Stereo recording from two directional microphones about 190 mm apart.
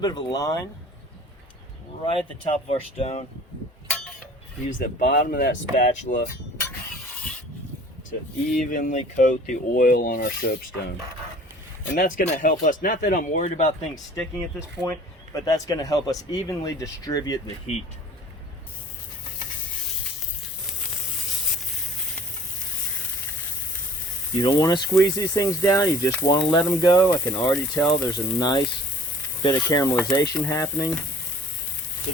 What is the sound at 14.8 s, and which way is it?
Speech, 20° left (ahead or behind).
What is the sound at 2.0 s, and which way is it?
Speech, 30° left (ahead or behind).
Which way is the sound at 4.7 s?
45° left (ahead or behind).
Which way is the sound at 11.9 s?
45° left (ahead or behind).